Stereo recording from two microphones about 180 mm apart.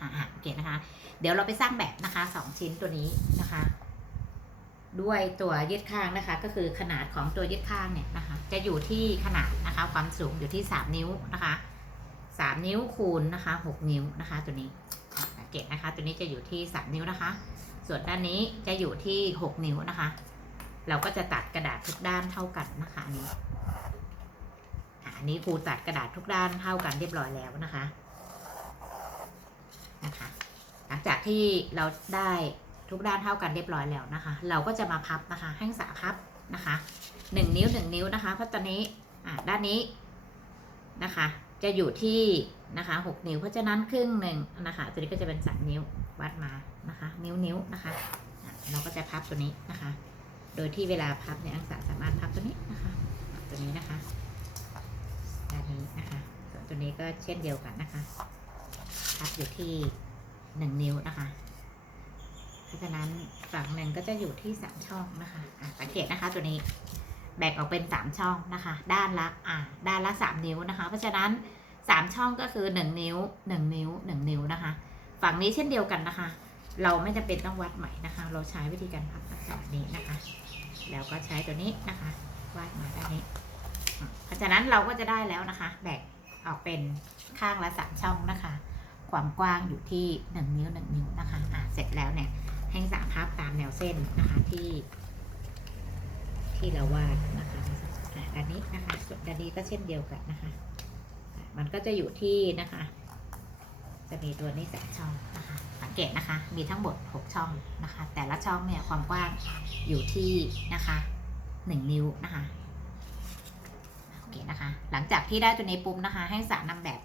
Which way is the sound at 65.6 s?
5° right (ahead or behind).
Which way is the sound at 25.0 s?
5° right (ahead or behind).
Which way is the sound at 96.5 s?
5° right (ahead or behind).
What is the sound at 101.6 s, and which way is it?
Speech, 5° right (ahead or behind).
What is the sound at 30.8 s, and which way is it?
A woman's voice, 5° right (ahead or behind).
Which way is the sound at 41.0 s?
5° right (ahead or behind).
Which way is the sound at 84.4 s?
10° right (ahead or behind).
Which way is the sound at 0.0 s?
5° right (ahead or behind).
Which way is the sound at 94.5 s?
5° right (ahead or behind).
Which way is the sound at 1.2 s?
5° right (ahead or behind).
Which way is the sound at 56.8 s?
5° right (ahead or behind).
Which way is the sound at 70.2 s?
5° right (ahead or behind).